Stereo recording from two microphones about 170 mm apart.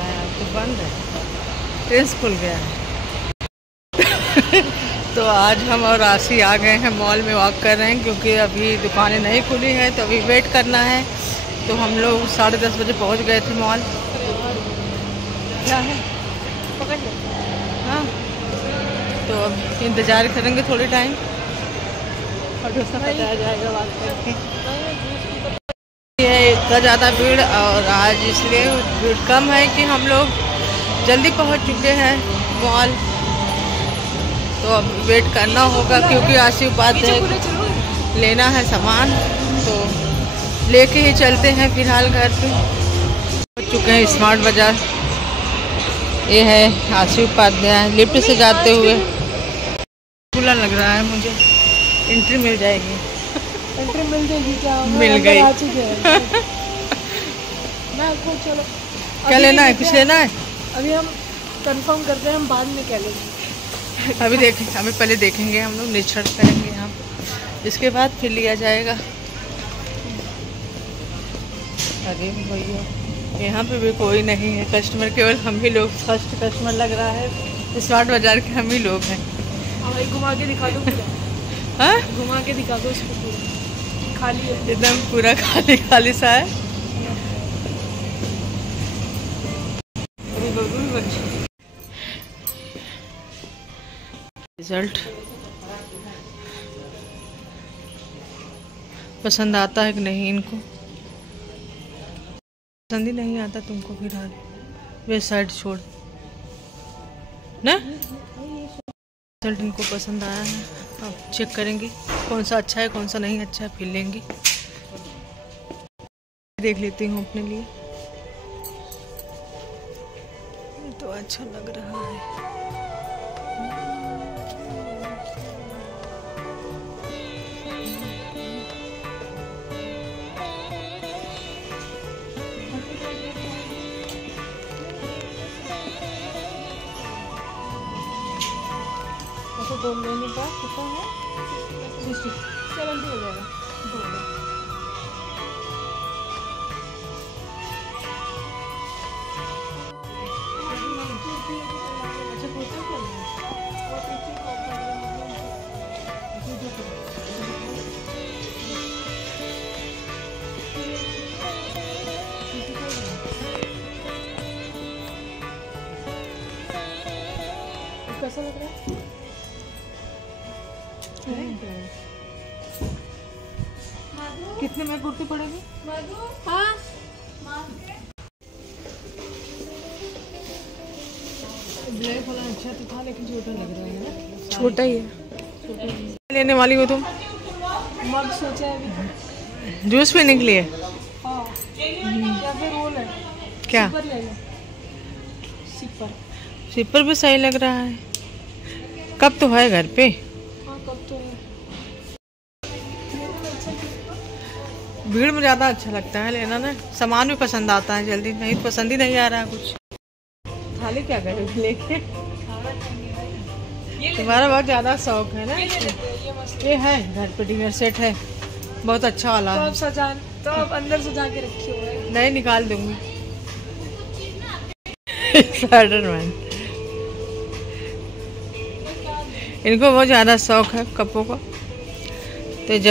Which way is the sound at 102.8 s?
Centre (ahead or behind).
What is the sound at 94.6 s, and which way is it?
Speech, 5° left (ahead or behind).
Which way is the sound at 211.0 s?
15° right (ahead or behind).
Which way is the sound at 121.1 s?
Centre (ahead or behind).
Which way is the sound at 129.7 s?
Centre (ahead or behind).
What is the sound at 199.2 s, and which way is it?
A woman's voice, 10° left (ahead or behind).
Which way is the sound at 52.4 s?
15° left (ahead or behind).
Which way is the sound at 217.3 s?
20° right (ahead or behind).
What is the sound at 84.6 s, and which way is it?
Speech, 15° right (ahead or behind).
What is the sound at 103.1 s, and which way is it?
Speech, 15° right (ahead or behind).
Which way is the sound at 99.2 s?
5° left (ahead or behind).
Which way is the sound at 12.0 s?
20° left (ahead or behind).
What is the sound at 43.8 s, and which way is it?
Speech, centre (ahead or behind).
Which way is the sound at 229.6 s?
5° left (ahead or behind).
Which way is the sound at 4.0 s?
25° left (ahead or behind).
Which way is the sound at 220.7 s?
20° left (ahead or behind).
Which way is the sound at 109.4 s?
10° right (ahead or behind).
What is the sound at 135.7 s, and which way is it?
Music, centre (ahead or behind).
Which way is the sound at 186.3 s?
20° left (ahead or behind).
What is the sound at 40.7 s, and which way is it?
A woman's voice, 15° left (ahead or behind).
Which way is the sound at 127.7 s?
Centre (ahead or behind).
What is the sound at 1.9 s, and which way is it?
Speech, 20° left (ahead or behind).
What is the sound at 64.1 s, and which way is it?
Speech, 20° left (ahead or behind).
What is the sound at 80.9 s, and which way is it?
Speech, 10° right (ahead or behind).